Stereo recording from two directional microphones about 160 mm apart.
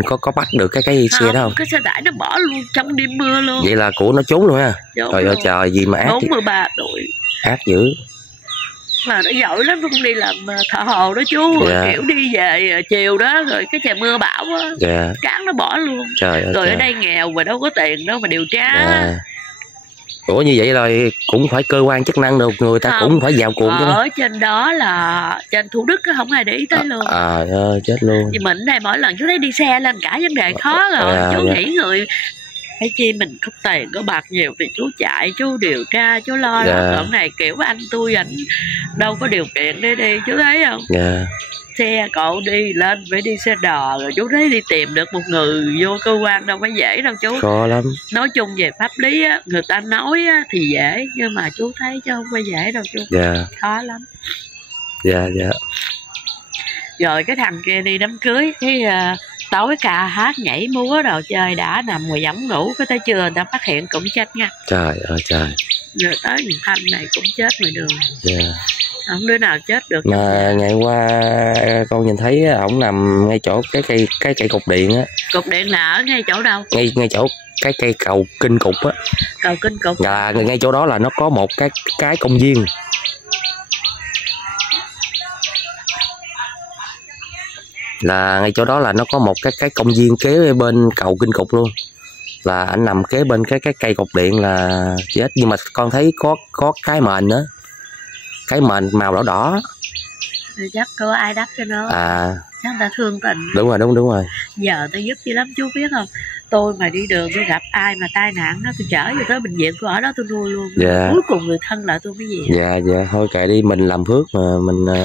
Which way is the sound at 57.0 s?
20° left (ahead or behind).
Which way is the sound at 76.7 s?
30° left (ahead or behind).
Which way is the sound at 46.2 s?
25° left (ahead or behind).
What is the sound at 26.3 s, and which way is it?
Speech, 25° left (ahead or behind).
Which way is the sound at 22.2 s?
20° left (ahead or behind).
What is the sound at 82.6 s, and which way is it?
Chirp, 60° left (ahead or behind).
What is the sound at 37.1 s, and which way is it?
Speech, 30° left (ahead or behind).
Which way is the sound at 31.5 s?
30° left (ahead or behind).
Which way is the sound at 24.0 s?
30° left (ahead or behind).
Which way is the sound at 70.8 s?
50° left (ahead or behind).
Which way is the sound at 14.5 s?
5° left (ahead or behind).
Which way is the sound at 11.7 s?
20° left (ahead or behind).